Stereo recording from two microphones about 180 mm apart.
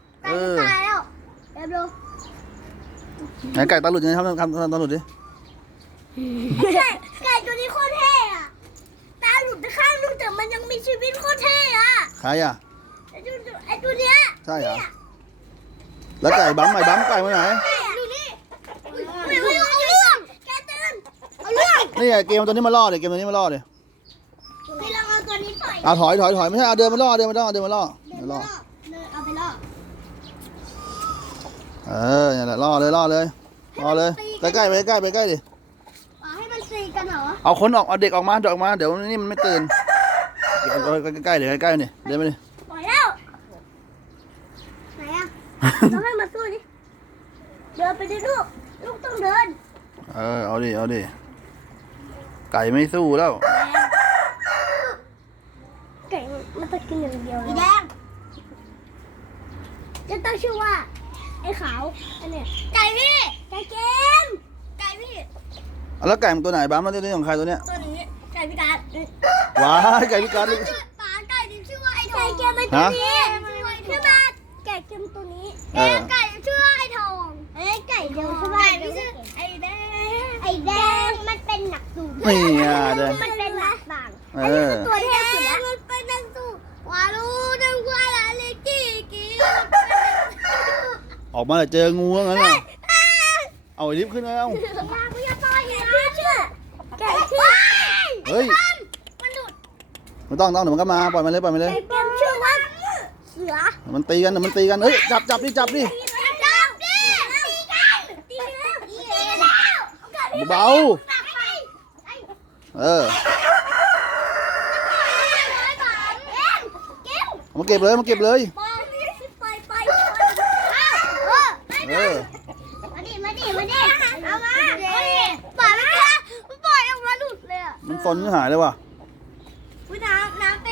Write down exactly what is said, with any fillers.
เออตายแล้วเดี๋ยวดูไหนไก่ตาหลุดยังไงครับทำตาหลุดดิไก่ตัวนี้โคตรเท่อะตาหลุดไปข้างนึงแต่มันยังมีชีวิตโคตรเท่อะใครอะไอตัวไอตัวเนี้ยใช่เหรอแล้วไก่บั๊มไก่บั๊มไก่มาไหนดูนี่ไม่ไม่เอาเรื่องแกตื่นเอาเรื่องนี่ไงเกมตัวนี้มาล่อเลยเกมตัวนี้มาล่อเลยพี่ลองเอาตัวนี้ปล่อยเอาถอยถอยถอยไม่ใช่เอาเดินมาล่อเดินมาล่อเดินมาล่อเดินมาล่อเอาไปล่อเออนี่แหละล่อเลยล่อเลยล่อเลยใกล้ใกล้ไปใกล้ไปใกล้ดิให้มันตีกันเหรอเอาคนออกเอาเด็กออกมาเด็กออกมาเดี๋ยวนี่มันไม่ตื่นเอาใกล้ๆเดี๋ยวใกล้ๆนี่เดินไปดิปล่อยแล้วไหนอ่ะต้องให้มาสู้ดิเดินไปดิลูกลูกต้องเดินเออเอาดิเอาดิไก่ไม่สู้แล้วไก่มันจะกินอย่างเดียวเลยแดงจะตั้งชื่อว่าไอ้ขาวอันเนี้ยไก่พี่ไก่เกมไก่พี่แล้วไก่มันตัวไหนบ้างมันตัวนี้ของใครตัวเนี้ยตัวนี้ไก่พิการว้าไก่พิการป๋าไก่ชื่อว่าไอ้ทองไก่เกมเป็นตัวนี้ชื่อว่าไก่เกมตัวนี้เอ้ไก่ชื่อว่าไอ้ทองเอ้ไก่เดียวชื่อว่าไก่ชื่อไอ้แดงไอ้แดงมันเป็นหนักสูงนี่อ่ะแดงมันเป็นหนักบางไอ้นี่ตัวเท่สุดแล้วมันเป็นหนักสูงว้าลูดังกว่าอะไรกี่กี่ออกมาเจองูงั้นน่ะเอาลิฟต์ขึ้นแล้วพี่จะต่อยไงพี่เชื่อไก่ชื่อเฮ้ยมันดุดไม่ต้องต้องเดี๋ยวมันก็มาปล่อยมันเลยปล่อยมันเลยเกมชื่อว่าเสือมันตีกันมันตีกันเฮ้ยจับจับดิจับดิเบาเออมาเก็บเลยมาเก็บเลยเออมาดิมาดิมาดิเอามาปล่อยมันปล่อยออกมาหลุดเลยอ่ะมันซนหายเลยว่ะน้ำน้ำ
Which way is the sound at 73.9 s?
40° right (ahead or behind).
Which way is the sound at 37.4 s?
35° left (ahead or behind).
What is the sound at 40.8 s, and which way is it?
Speech, 40° left (ahead or behind).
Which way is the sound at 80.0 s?
25° left (ahead or behind).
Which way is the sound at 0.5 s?
15° left (ahead or behind).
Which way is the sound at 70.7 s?
20° left (ahead or behind).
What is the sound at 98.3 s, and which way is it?
Speech, 20° left (ahead or behind).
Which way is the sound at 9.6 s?
20° left (ahead or behind).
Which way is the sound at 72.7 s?
Centre (ahead or behind).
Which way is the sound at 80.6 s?
10° left (ahead or behind).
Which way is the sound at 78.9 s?
25° left (ahead or behind).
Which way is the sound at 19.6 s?
30° right (ahead or behind).